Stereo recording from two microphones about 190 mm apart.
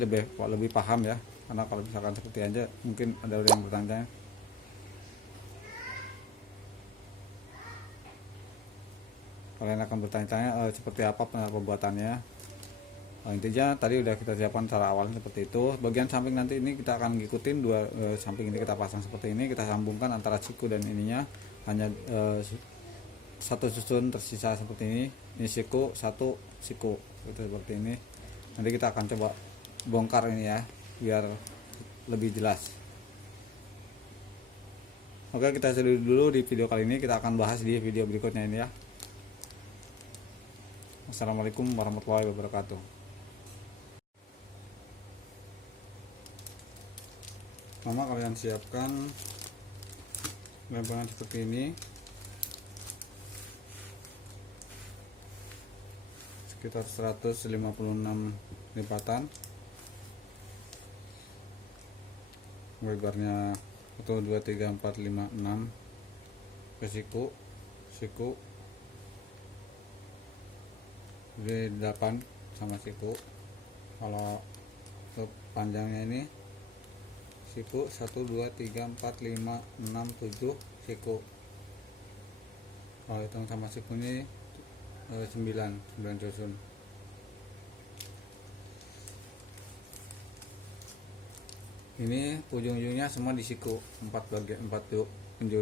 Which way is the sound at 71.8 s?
55° left (ahead or behind).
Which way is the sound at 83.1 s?
55° left (ahead or behind).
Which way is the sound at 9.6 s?
50° left (ahead or behind).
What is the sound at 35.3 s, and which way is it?
A man's voice, 50° left (ahead or behind).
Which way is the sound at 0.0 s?
50° left (ahead or behind).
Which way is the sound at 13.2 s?
50° left (ahead or behind).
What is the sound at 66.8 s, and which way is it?
Speech, 50° left (ahead or behind).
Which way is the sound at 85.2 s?
55° left (ahead or behind).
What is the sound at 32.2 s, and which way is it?
A man's voice, 50° left (ahead or behind).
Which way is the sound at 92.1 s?
55° left (ahead or behind).